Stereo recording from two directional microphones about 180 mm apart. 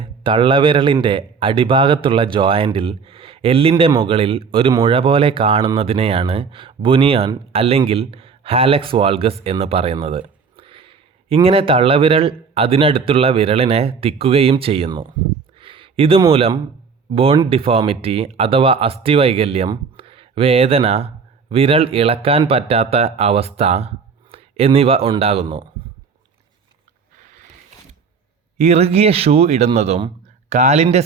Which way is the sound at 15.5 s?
30° right (ahead or behind).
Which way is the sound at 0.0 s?
25° right (ahead or behind).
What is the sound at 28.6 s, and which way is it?
Speech, 35° right (ahead or behind).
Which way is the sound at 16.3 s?
30° right (ahead or behind).